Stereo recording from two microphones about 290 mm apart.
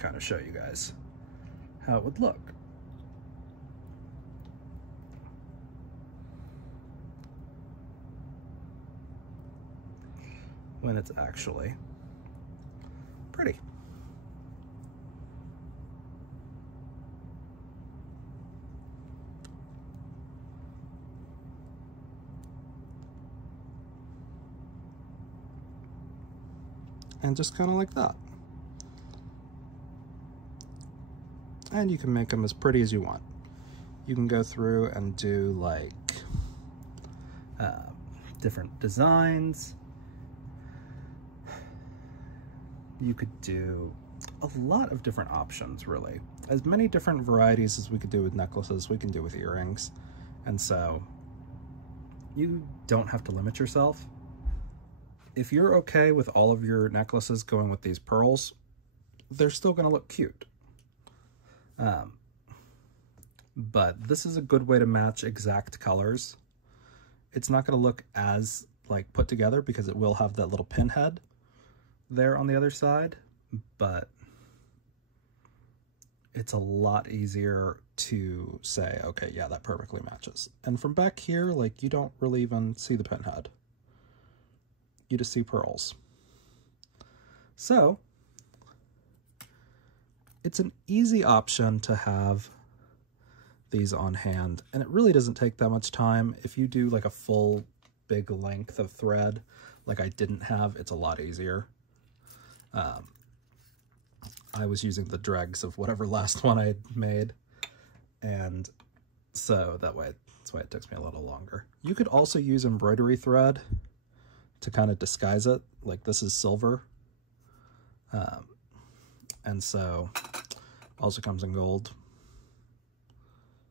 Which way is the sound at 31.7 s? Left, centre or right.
Centre.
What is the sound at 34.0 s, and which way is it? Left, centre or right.
Speech, centre.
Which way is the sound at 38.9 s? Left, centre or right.
Right.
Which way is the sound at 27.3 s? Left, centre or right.
Centre.